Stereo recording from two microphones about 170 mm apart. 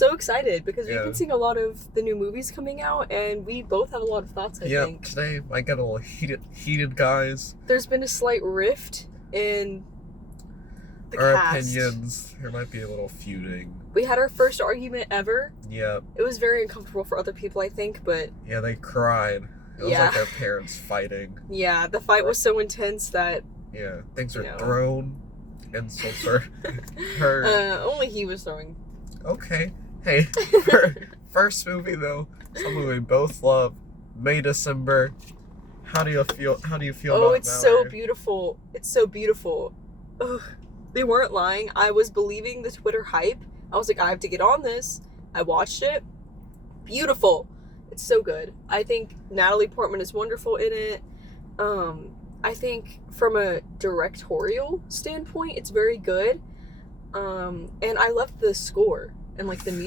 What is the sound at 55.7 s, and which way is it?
Speech, 25° right (ahead or behind).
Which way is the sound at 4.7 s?
10° left (ahead or behind).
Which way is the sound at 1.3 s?
20° right (ahead or behind).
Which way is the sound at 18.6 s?
10° left (ahead or behind).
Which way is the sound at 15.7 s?
10° left (ahead or behind).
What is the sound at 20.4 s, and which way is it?
Speech, 10° left (ahead or behind).